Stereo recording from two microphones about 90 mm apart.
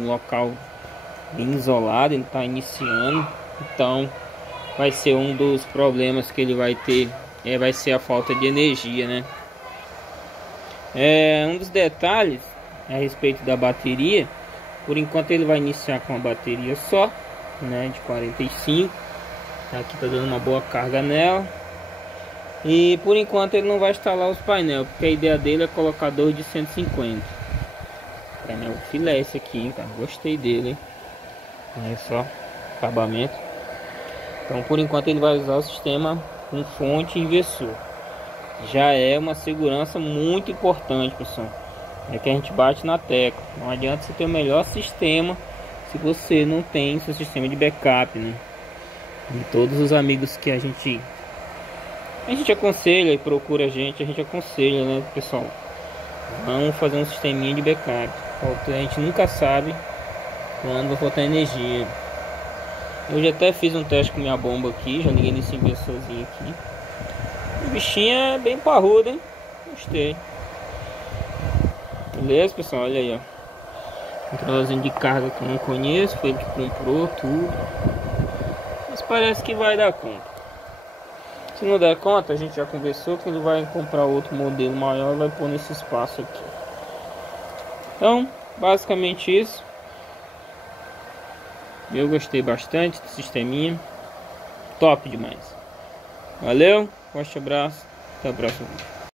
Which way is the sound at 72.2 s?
5° left (ahead or behind).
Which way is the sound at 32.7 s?
15° left (ahead or behind).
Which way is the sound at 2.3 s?
5° left (ahead or behind).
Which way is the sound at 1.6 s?
25° left (ahead or behind).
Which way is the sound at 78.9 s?
Centre (ahead or behind).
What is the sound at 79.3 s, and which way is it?
Speech, 5° left (ahead or behind).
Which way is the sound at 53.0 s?
Centre (ahead or behind).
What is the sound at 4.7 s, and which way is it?
Speech, 10° left (ahead or behind).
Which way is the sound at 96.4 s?
Centre (ahead or behind).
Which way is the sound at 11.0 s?
5° left (ahead or behind).